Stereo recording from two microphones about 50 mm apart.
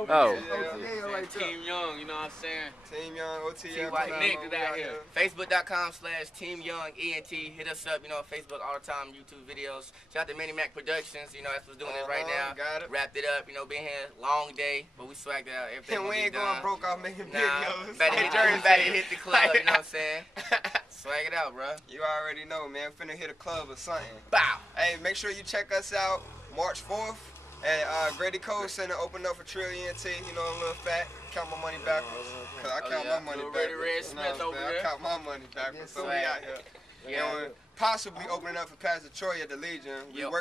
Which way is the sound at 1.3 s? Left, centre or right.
Centre.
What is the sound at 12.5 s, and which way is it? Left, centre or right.
A man's voice, centre.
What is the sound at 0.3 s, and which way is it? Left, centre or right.
Speech, centre.